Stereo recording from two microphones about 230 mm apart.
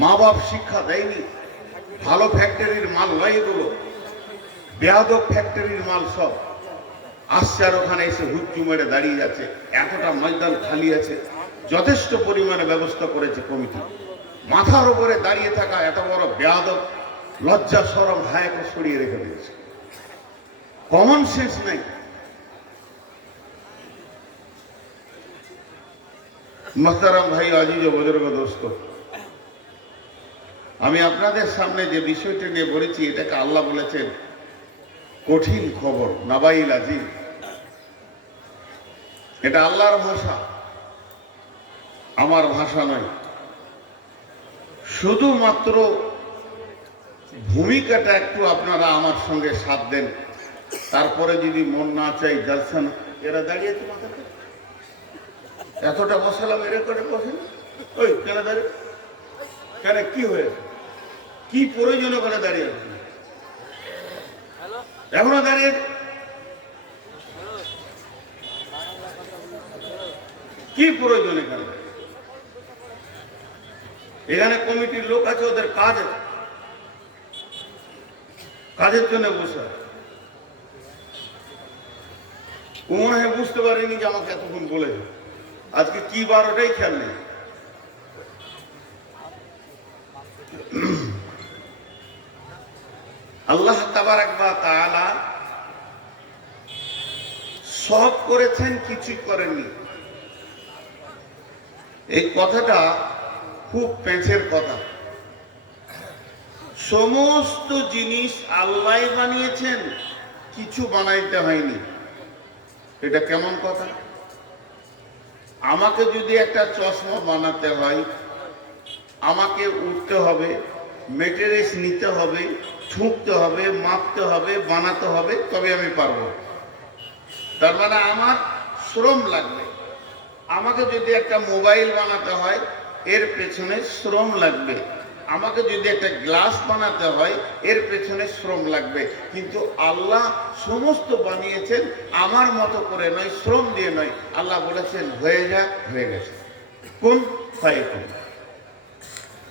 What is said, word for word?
মা বাপ শিক্ষা দেয়নি, ভালো ফ্যাক্টরির মাল নয় এগুলো, বেয়াদব ফ্যাক্টরির মাল সব আসছে আর ওখানে এসে হুজ্জু মেরে দাঁড়িয়ে যাচ্ছে। এতটা ময়দান খালি আছে, যথেষ্ট পরিমাণে ব্যবস্থা করেছে কমিটি। মাথার উপরে দাঁড়িয়ে থাকা এত বড় বেয়াদব লজ্জা শরম হায়াকে সরিয়ে রেখে দিয়েছে। কমন সেন্স নাই। মোহতারাম ভাই, আজিজ ও বুজুর্গ দোস্ত, আমি আপনাদের সামনে যে বিষয়টা নিয়ে বলেছি এটাকে আল্লাহ বলেছেন কঠিন খবর, নাবাইল আজিজ। এটা আল্লাহর ভাষা, আমার ভাষা নয়। শুধুমাত্র ভূমিকাটা একটু আপনারা আমার সঙ্গে সাথ দেন, তারপরে যদি মন না চাই জালসা না। এরা দাঁড়িয়েছে মাথাতে এতটা বসালাম, এরা করে বসেন। ওই কেন দাঁড়িয়ে, কেন কি হয়েছে, কি প্রয়োজন করে দাঁড়িয়ে আছে? এখনো দাঁড়িয়ে কি প্রয়োজন? এখানে এখানে কমিটির লোক আছে, ওদের কাজ কাজের জন্য বসে। ও মনে হয় বুঝতে পারিনি যে আমাকে এতক্ষণ বলেছে। আজকে কি বার ওটাই খেয়াল নেই। আল্লাহ তাবারাক ওয়া তাআলা সব করেছেন, কিছুই করেননি। এই কথাটা খুব পেঁচের কথা। সমস্ত জিনিস আল্লাহ বানিয়েছেন, কিছু বানাইতে হয়নি। এটা কেমন কথা? আমাকে যদি একটা চশমা বানাতে হয়, আমাকে উঠতে হবে, মেটেরিয়ালস নিতে হবে, ঠুকতে হবে, মাপতে হবে, বানাতে হবে, তবে আমি পারবো। তার মানে আমার শ্রম লাগবে। আমাকে যদি একটা মোবাইল বানাতে হয়, এর পেছনে শ্রম লাগবে। আমাকে যদি একটা গ্লাস বানাতে হয়, এর পেছনে শ্রম লাগবে। কিন্তু আল্লাহ সমস্ত বানিয়েছেন আমার মতো করে নয়, শ্রম দিয়ে নয়। আল্লাহ বলেছেন হয়ে যা, হয়ে গেছে। কোন ফায়াকুন।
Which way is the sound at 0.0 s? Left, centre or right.
Right.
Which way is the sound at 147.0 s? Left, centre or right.
Right.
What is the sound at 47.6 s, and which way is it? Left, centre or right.
A man's voice, right.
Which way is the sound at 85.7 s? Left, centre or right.
Right.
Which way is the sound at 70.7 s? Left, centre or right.
Right.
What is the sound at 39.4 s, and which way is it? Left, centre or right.
A man's voice, right.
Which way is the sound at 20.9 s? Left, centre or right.
Right.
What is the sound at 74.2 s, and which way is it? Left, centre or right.
A man's voice, right.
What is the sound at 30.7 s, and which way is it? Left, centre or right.
A man's voice, right.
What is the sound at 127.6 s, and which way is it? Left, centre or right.
A man's voice, right.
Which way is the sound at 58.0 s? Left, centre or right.
Right.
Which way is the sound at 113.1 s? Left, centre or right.
Right.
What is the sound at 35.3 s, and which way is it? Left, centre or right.
A man's voice, right.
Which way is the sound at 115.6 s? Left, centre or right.
Right.